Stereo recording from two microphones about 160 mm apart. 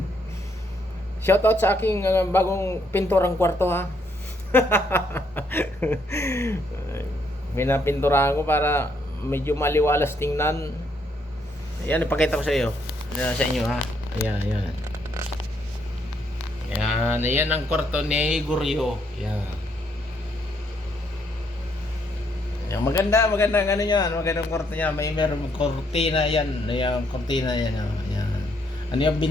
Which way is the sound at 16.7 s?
10° right (ahead or behind).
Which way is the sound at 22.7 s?
15° left (ahead or behind).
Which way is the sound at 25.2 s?
35° left (ahead or behind).